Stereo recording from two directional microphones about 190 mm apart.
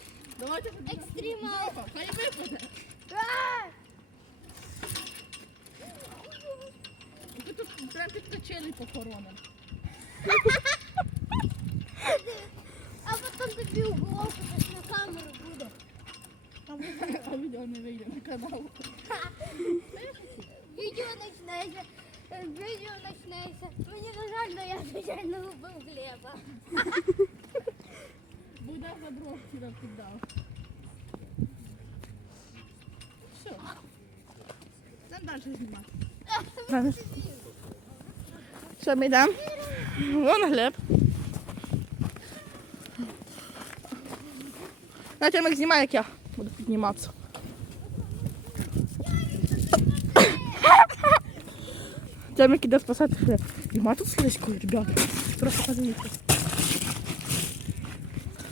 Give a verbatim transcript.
Екстремал. Хай випаде. Ви тут прям підкачили похоронам. А потім тобі у голову щось на камеру буде. А відео не вийде на канал. Відео почнеться. Відео почнеться. Мені не жаль, але я звичайно вбив Глеба. Буда заброс тебе піддав. Все. Там далі знімати. Що, ми йдемо? Вон Глеб. Знаєте, Мик знімає, як я буду підніматися. Тямик іде спасати Глеб. Нема тут слизької, ребята. Трохи подивіться.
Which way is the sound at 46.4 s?
15° right (ahead or behind).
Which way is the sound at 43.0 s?
30° left (ahead or behind).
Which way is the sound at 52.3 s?
15° left (ahead or behind).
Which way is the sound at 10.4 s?
Centre (ahead or behind).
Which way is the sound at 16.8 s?
50° left (ahead or behind).